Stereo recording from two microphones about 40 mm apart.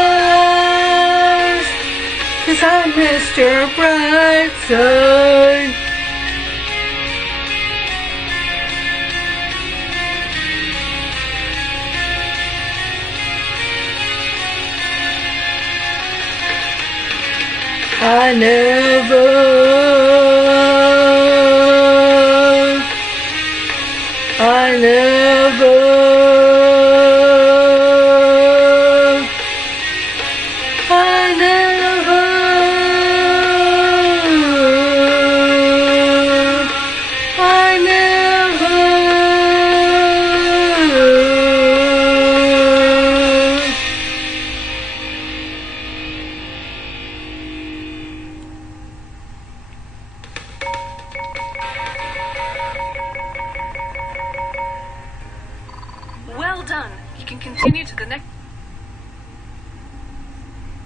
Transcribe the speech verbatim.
'cause I'm Mister Brightside. I never I never I never I never Well done. You can continue to the next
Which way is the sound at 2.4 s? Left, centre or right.
Centre.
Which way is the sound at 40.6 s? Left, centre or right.
Centre.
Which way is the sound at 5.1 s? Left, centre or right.
Centre.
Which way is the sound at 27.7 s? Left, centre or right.
Centre.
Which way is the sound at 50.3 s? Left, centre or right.
Centre.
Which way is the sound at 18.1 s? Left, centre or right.
Centre.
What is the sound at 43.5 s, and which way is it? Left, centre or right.
Music, centre.